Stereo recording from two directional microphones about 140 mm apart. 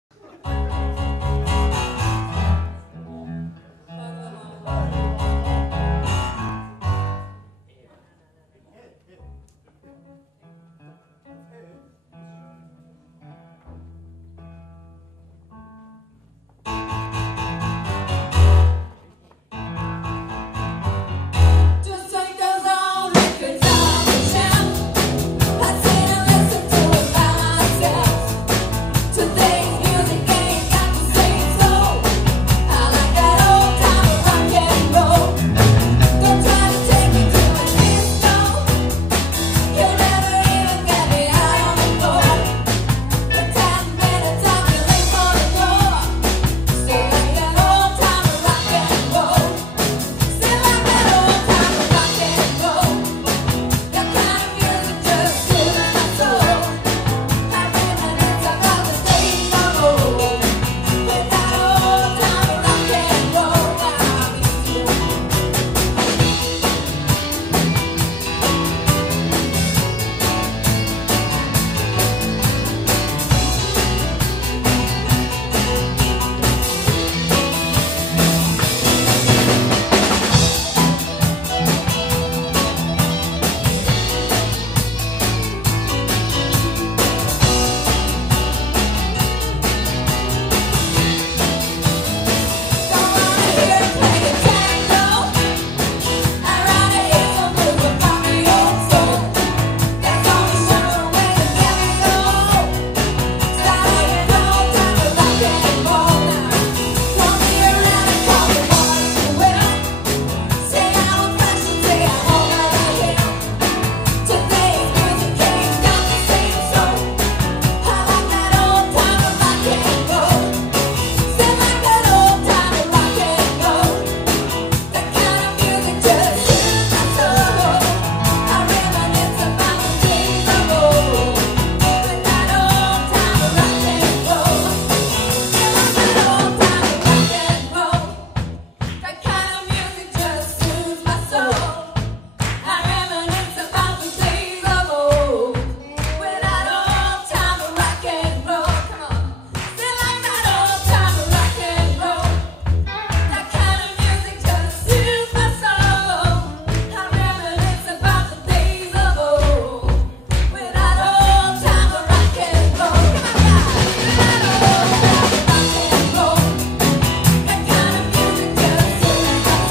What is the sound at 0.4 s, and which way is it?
Music, 50° left (ahead or behind).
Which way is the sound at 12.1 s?
15° left (ahead or behind).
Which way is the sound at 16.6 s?
50° left (ahead or behind).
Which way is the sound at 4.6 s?
50° left (ahead or behind).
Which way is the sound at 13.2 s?
20° left (ahead or behind).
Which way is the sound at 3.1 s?
20° left (ahead or behind).